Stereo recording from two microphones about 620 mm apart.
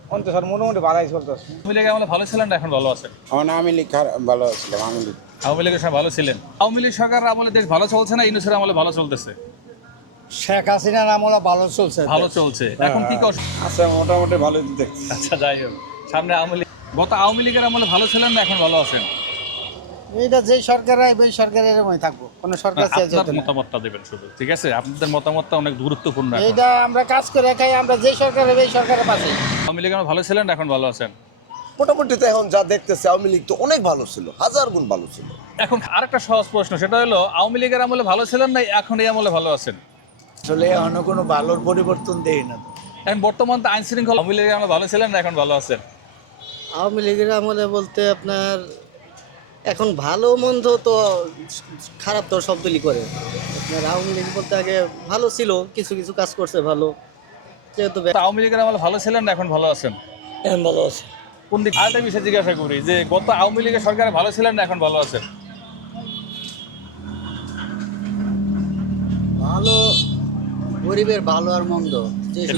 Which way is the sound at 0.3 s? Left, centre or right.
Right.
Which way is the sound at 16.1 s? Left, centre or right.
Left.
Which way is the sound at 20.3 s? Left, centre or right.
Right.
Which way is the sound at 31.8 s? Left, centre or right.
Right.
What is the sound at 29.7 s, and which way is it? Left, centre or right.
Speech, left.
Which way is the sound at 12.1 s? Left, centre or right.
Left.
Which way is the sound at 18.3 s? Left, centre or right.
Left.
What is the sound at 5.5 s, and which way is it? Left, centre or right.
A man's voice, left.